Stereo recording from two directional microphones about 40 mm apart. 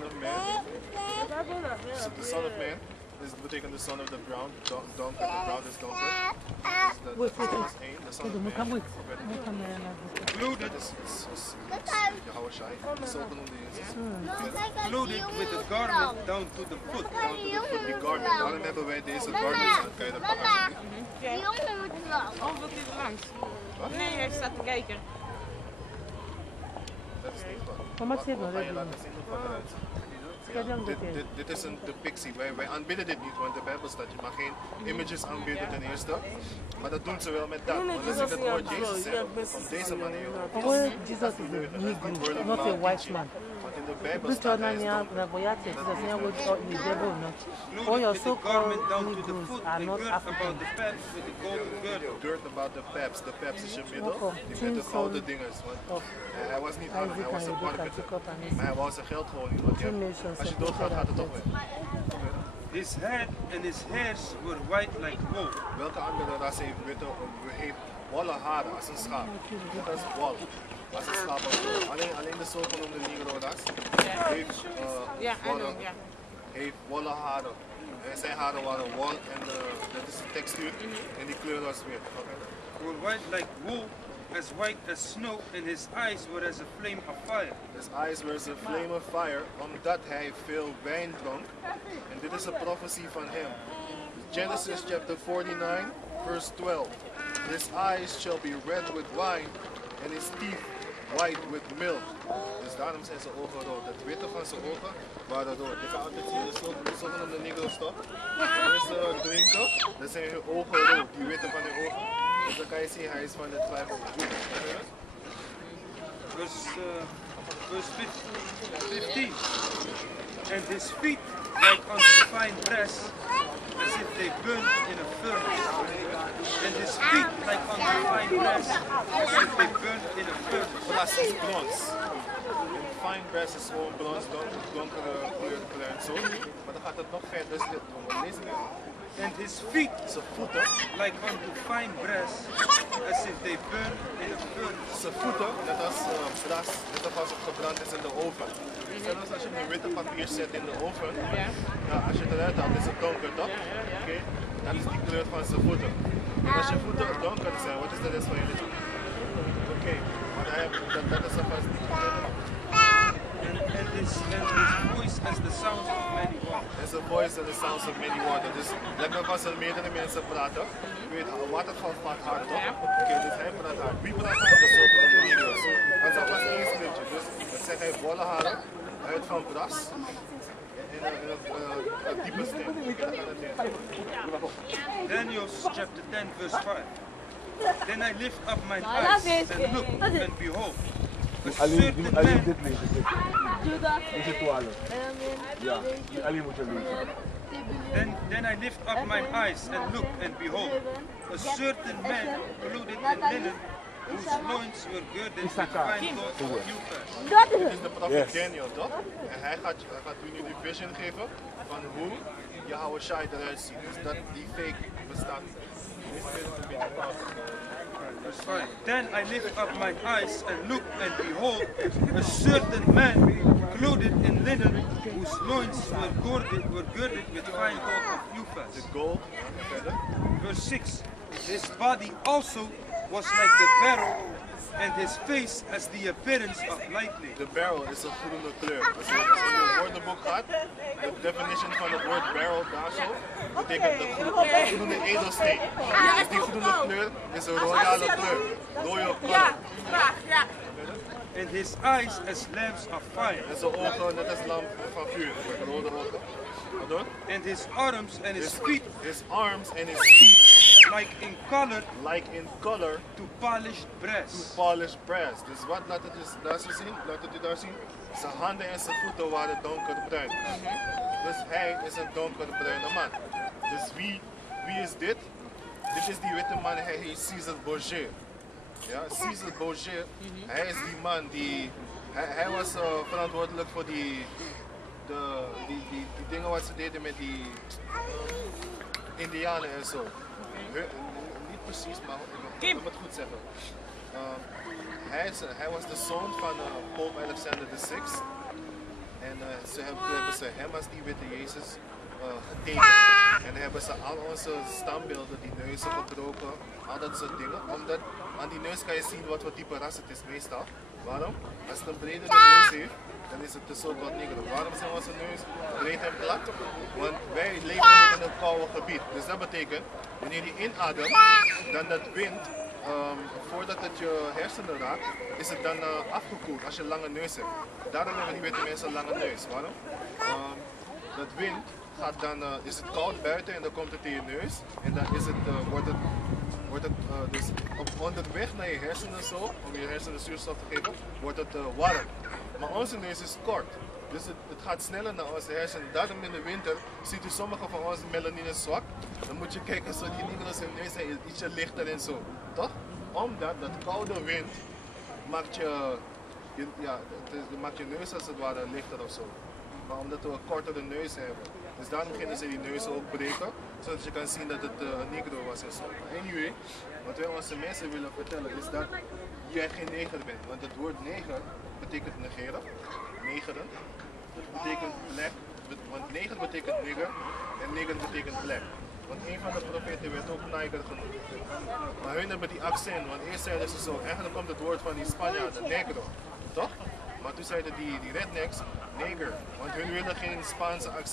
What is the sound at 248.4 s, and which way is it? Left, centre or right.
Speech, left.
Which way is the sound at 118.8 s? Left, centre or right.
Centre.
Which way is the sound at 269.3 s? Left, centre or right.
Centre.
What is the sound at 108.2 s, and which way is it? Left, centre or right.
Speech, left.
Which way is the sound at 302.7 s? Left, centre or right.
Left.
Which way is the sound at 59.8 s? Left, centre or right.
Left.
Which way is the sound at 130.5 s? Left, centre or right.
Left.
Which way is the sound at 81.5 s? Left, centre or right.
Centre.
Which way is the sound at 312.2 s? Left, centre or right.
Left.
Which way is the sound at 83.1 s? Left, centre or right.
Centre.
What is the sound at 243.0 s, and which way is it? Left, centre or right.
A child's voice, left.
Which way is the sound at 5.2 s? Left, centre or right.
Left.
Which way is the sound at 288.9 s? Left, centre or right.
Centre.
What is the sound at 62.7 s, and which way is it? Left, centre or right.
Speech, centre.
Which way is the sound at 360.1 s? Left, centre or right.
Centre.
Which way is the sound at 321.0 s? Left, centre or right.
Left.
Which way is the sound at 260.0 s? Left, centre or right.
Left.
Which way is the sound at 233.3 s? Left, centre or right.
Left.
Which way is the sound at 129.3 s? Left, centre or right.
Left.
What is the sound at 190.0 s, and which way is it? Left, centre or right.
Speech, left.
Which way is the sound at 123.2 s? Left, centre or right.
Left.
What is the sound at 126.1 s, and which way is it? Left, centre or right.
Speech, left.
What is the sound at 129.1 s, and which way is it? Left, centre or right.
Speech, left.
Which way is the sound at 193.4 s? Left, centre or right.
Centre.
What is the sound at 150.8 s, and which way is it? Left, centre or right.
Speech, left.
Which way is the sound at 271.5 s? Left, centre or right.
Centre.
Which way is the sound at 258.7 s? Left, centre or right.
Centre.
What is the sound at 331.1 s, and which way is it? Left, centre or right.
Speech, centre.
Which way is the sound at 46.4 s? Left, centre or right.
Left.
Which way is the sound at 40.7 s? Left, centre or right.
Left.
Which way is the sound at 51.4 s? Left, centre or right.
Centre.